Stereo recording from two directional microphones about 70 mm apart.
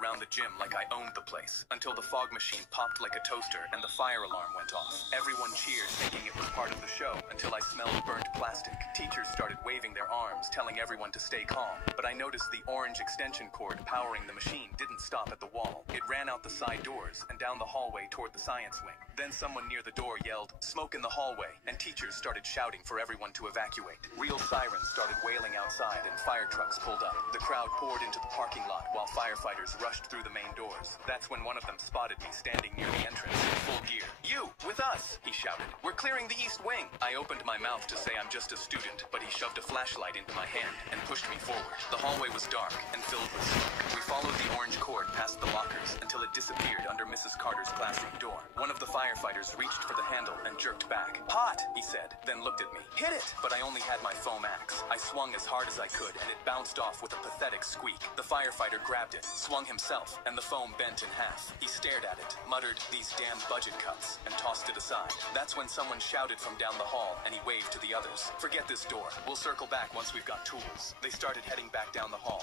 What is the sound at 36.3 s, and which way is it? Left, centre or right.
Speech, centre.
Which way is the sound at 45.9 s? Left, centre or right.
Centre.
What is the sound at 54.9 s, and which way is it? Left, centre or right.
Speech, left.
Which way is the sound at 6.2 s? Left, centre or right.
Left.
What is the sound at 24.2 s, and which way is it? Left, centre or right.
Speech, left.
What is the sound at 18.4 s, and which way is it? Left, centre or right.
Speech, left.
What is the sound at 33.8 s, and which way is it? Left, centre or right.
Speech, left.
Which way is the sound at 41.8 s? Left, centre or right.
Centre.